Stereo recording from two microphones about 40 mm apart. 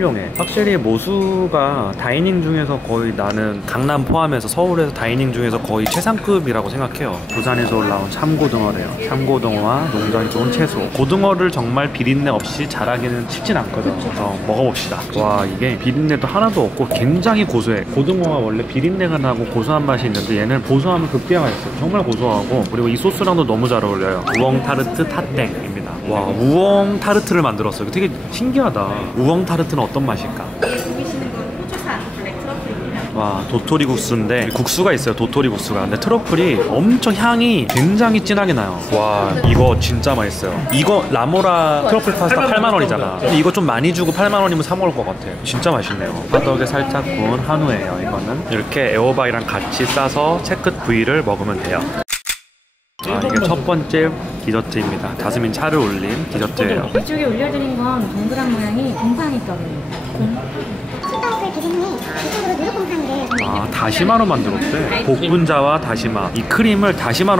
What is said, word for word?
훌륭해. 확실히 모수가 다이닝 중에서 거의 나는 강남 포함해서 서울에서 다이닝 중에서 거의 최상급이라고 생각해요. 부산에서 올라온 참고등어래요. 참고등어와 농장이 좋은 채소. 고등어를 정말 비린내 없이 잘하기는 쉽진 않거든. 그래서 먹어봅시다. 와, 이게 비린내도 하나도 없고 굉장히 고소해. 고등어가 원래 비린내가 나고 고소한 맛이 있는데 얘는 고소함을 극대화가 있어요. 정말 고소하고, 그리고 이 소스랑도 너무 잘 어울려요. 우엉 타르트 탓땡입니다. 와, 우엉 타르트를 만들었어요. 되게 신기하다. 우엉 타르트는 어떤 맛일까? 보이시는 건 호주산 블랙 트러플입니다. 와, 도토리 국수인데 국수가 있어요. 도토리 국수가. 근데 트러플이 엄청 향이 굉장히 진하게 나요. 와, 이거 진짜 맛있어요. 이거 라모라 트러플 파스타 팔만 원이잖아. 이거 좀 많이 주고 팔만 원이면 사 먹을 것 같아. 진짜 맛있네요. 바닥에 살짝 구운 한우예요. 이거는 이렇게 애호박이랑 같이 싸서 채끝 부위를 먹으면 돼요. 아, 이게 첫 번째 디저트입니다. 자스민 차를 올린 디저트예요. 이쪽에 올려드린 건 동그란 모양이 곰팡이 떡이에요. 아, 다시마로 만들었대. 복분자와 다시마. 이 크림을 다시마로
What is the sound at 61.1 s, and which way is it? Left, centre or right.
Music, centre.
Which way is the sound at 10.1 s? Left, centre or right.
Left.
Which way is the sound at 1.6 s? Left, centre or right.
Left.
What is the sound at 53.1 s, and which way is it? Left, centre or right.
Music, centre.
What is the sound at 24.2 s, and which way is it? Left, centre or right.
Speech, centre.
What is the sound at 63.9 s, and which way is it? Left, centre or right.
Speech, centre.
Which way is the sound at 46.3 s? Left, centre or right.
Centre.